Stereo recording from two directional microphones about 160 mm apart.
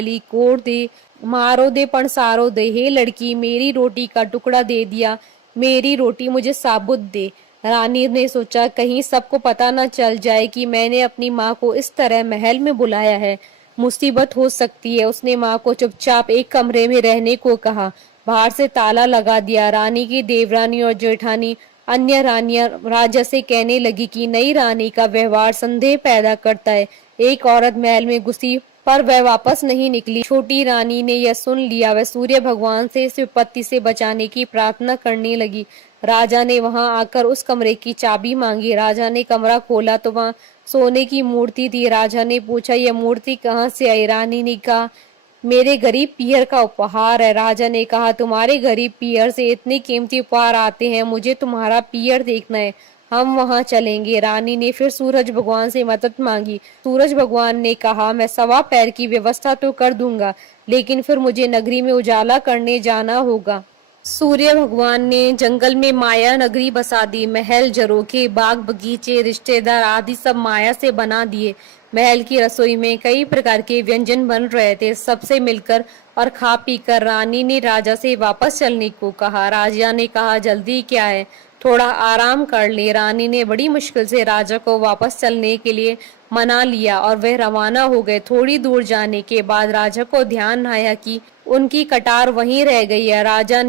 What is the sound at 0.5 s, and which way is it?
A woman's voice, 35° right (ahead or behind).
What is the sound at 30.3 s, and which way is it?
Speech, 40° right (ahead or behind).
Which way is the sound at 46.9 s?
40° right (ahead or behind).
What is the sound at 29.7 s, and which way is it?
Speech, 15° right (ahead or behind).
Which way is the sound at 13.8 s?
45° right (ahead or behind).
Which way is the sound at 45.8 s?
40° right (ahead or behind).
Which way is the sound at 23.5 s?
35° right (ahead or behind).